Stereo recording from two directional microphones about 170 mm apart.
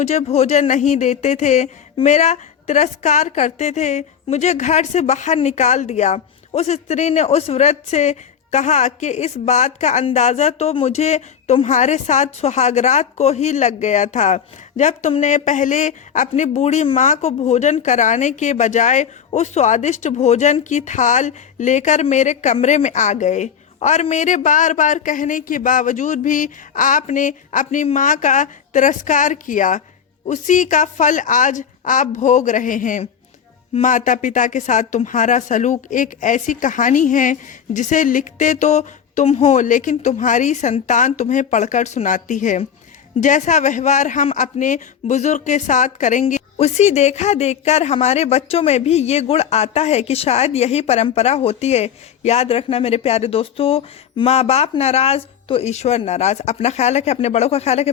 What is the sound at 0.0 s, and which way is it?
A woman's voice, 40° left (ahead or behind).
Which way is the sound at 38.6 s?
45° left (ahead or behind).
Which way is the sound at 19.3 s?
45° left (ahead or behind).